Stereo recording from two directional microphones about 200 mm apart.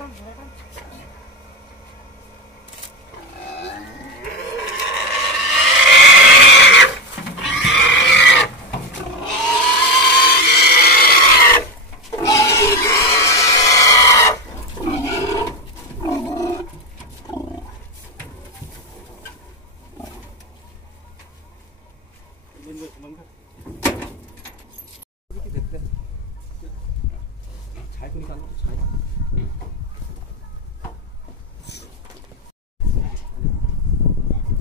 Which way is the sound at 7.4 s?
60° left (ahead or behind).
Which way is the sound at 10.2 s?
55° left (ahead or behind).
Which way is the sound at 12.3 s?
15° left (ahead or behind).